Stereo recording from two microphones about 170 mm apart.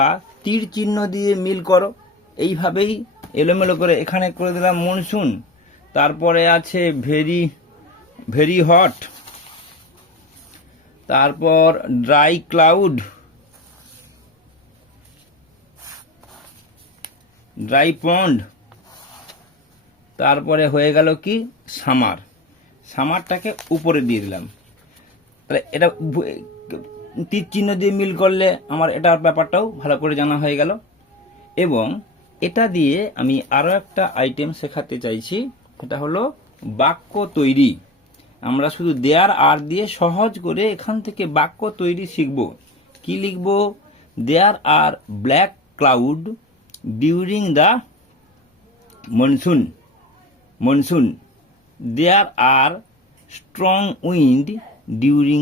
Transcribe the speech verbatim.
তীর চিহ্ন দিয়ে মিল করো। এইভাবেই এলোমেলো করে এখানে করে দিলাম মনসুন, তারপরে আছে ভেরি ভেরি হট, তারপর ড্রাই ক্লাউড, ড্রাই পন্ড, তারপরে হয়ে গেল কি সামার। সামারটাকে উপরে দিয়ে দিলাম। তাহলে এটা তীর চিহ্ন দিয়ে মিল করলে আমার এটার ব্যাপারটাও ভালো করে জানা হয়ে গেল। এবং এটা দিয়ে আমি আরো একটা আইটেম শেখাতে চাইছি, এটা হলো বাক্য তৈরি। আমরা শুধু দেয়ার আর দিয়ে সহজ করে এখান থেকে বাক্য তৈরি শিখব। কি লিখব? দেয়ার আর black cloud during the monsoon. Monsoon. There R strong wind during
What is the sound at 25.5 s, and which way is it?
Speech, 55° left (ahead or behind).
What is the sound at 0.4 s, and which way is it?
Speech, 25° left (ahead or behind).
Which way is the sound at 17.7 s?
50° left (ahead or behind).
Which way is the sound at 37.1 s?
40° left (ahead or behind).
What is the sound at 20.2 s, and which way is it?
Speech, 55° left (ahead or behind).